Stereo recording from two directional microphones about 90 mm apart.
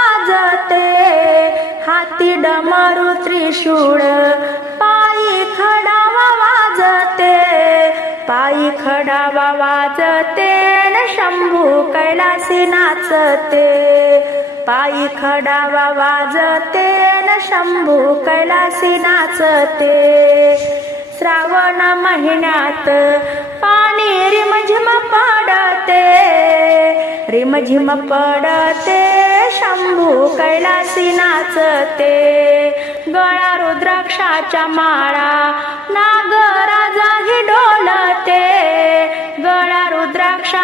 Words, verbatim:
वाजते, हाती डमरू त्रिशूळ, पायी खडावा वाजते, पायी खडावा वाजते, न शंभू कैलासी नाचते, पायी खडावा वाजते, न शंभू कैलासी नाचते. श्रावण महिन्यात पाणी रिमझिम पडते, रिमझिम पडते, शंभू कैलासी नाचते. गळा रुद्राक्षाच्या माळा, नागराजाही डोलते, गळा रुद्राक्षा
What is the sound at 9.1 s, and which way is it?
Music, 10° right (ahead or behind).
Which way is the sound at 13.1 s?
35° right (ahead or behind).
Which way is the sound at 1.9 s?
30° right (ahead or behind).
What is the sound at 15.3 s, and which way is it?
Music, 25° right (ahead or behind).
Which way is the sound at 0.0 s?
25° right (ahead or behind).